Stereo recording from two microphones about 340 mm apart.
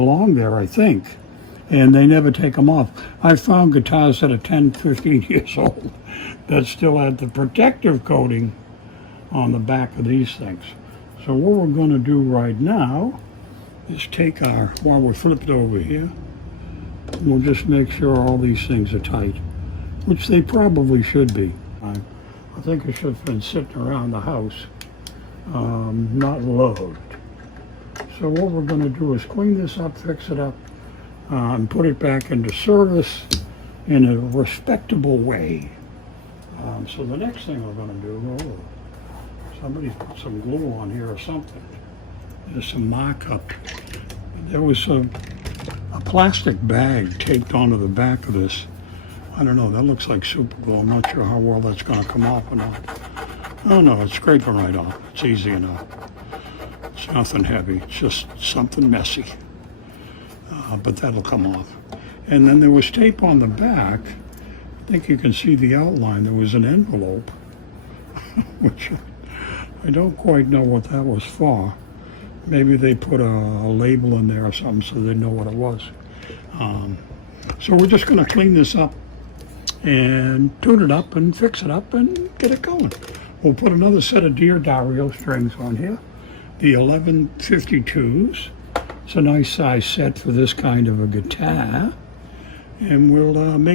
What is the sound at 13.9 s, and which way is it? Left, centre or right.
Speech, centre.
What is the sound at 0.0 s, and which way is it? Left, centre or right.
Speech, centre.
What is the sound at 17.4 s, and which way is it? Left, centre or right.
Speech, centre.